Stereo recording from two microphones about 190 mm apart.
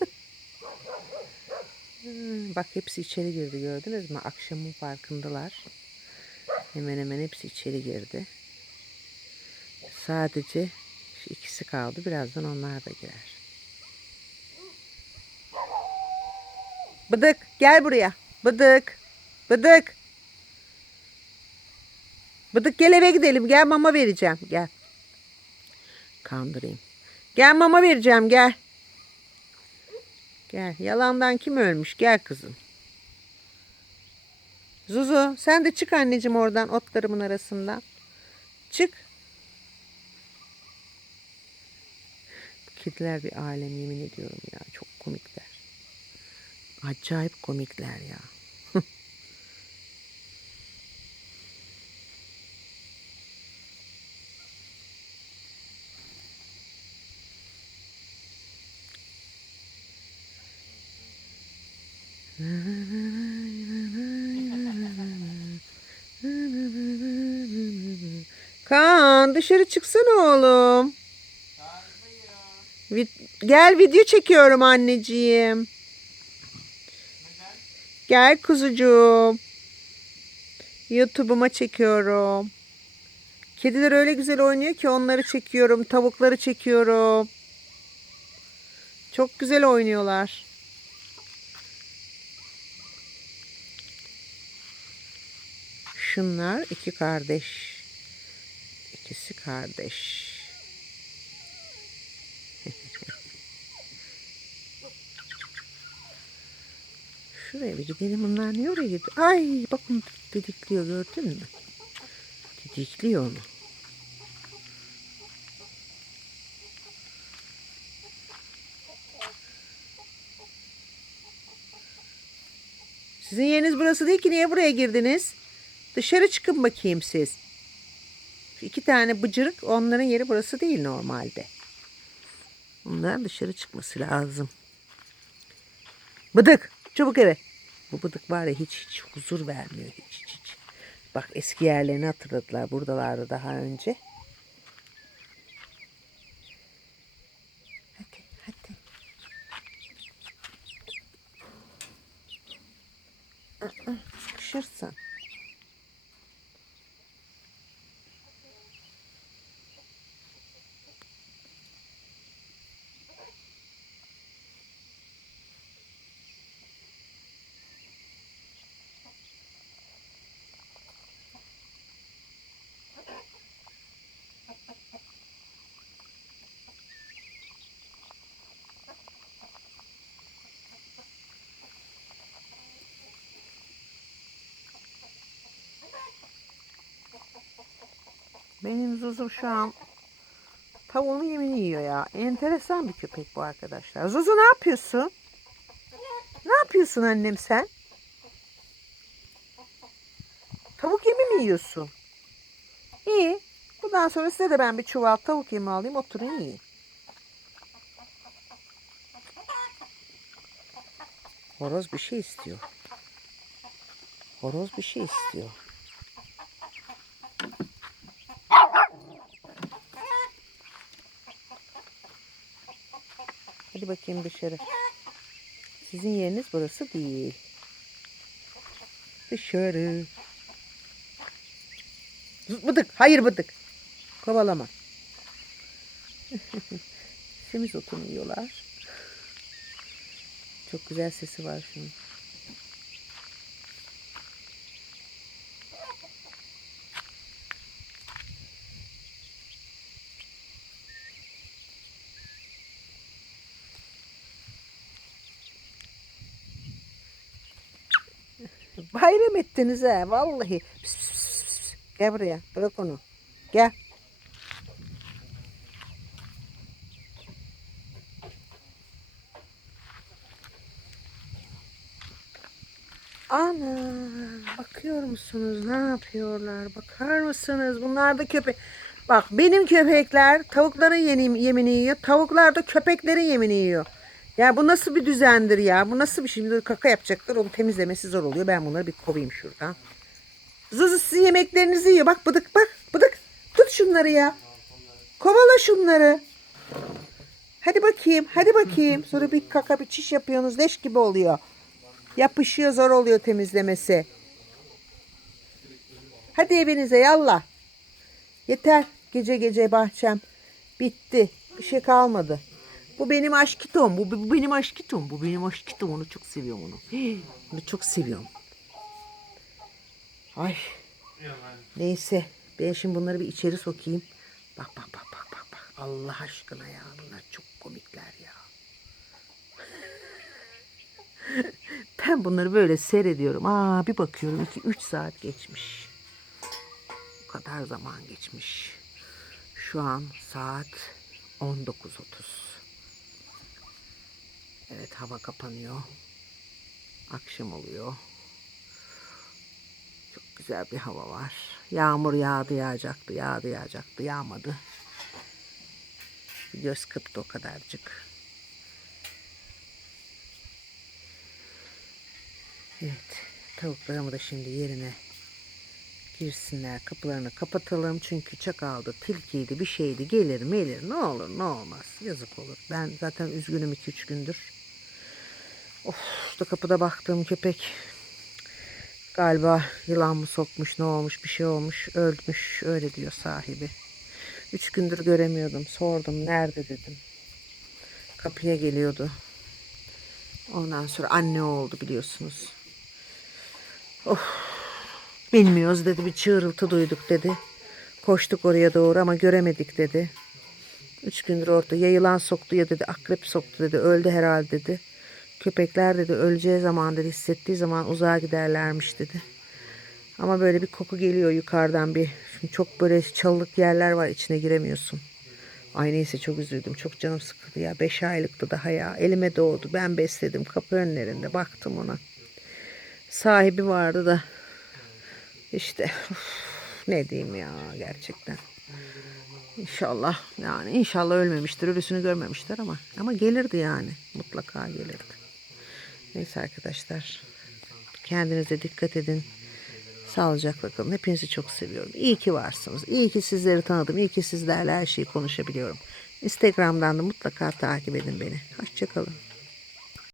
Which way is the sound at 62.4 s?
Centre (ahead or behind).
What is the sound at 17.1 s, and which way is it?
Speech, 10° right (ahead or behind).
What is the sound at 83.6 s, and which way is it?
Speech, 5° right (ahead or behind).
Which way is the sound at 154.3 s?
5° left (ahead or behind).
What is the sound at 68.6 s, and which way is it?
Speech, centre (ahead or behind).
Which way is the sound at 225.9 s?
10° right (ahead or behind).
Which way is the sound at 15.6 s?
30° right (ahead or behind).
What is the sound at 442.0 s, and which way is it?
Speech, 10° left (ahead or behind).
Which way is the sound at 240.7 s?
10° right (ahead or behind).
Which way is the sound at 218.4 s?
20° left (ahead or behind).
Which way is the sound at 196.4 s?
15° right (ahead or behind).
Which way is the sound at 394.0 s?
10° right (ahead or behind).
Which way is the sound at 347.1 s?
Centre (ahead or behind).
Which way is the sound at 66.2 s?
5° left (ahead or behind).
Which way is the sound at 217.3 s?
25° left (ahead or behind).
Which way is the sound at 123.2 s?
Centre (ahead or behind).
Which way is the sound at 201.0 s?
15° right (ahead or behind).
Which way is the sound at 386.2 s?
5° left (ahead or behind).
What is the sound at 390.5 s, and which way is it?
Speech, 20° right (ahead or behind).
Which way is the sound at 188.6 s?
15° right (ahead or behind).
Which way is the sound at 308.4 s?
15° right (ahead or behind).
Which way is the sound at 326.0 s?
5° right (ahead or behind).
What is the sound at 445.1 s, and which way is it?
Speech, 5° left (ahead or behind).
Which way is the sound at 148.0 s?
Centre (ahead or behind).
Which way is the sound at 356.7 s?
Centre (ahead or behind).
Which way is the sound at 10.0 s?
Centre (ahead or behind).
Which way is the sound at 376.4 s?
5° right (ahead or behind).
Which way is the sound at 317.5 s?
25° right (ahead or behind).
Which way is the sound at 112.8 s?
Centre (ahead or behind).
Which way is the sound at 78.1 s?
5° right (ahead or behind).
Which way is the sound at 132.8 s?
5° left (ahead or behind).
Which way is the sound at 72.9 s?
Centre (ahead or behind).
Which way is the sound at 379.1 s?
5° left (ahead or behind).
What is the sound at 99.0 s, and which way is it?
Cricket, 5° left (ahead or behind).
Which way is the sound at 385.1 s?
Centre (ahead or behind).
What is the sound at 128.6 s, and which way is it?
Speech, centre (ahead or behind).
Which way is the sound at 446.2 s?
15° left (ahead or behind).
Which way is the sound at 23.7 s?
5° right (ahead or behind).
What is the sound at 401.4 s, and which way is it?
Cricket, 20° right (ahead or behind).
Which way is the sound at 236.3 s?
10° right (ahead or behind).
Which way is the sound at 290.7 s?
15° right (ahead or behind).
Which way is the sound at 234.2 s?
10° right (ahead or behind).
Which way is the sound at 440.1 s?
25° left (ahead or behind).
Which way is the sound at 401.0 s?
20° right (ahead or behind).